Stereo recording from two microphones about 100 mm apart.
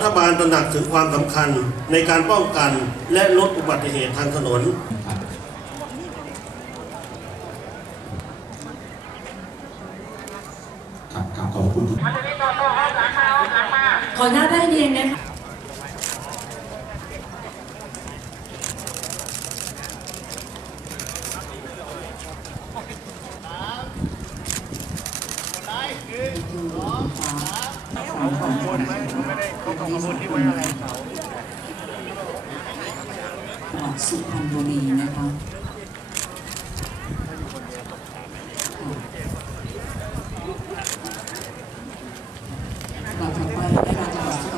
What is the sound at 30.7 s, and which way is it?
Clip-clop, 55° left (ahead or behind).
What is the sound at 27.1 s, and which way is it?
Vehicle, 50° left (ahead or behind).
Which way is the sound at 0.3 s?
10° left (ahead or behind).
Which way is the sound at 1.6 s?
40° left (ahead or behind).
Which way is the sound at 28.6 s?
45° left (ahead or behind).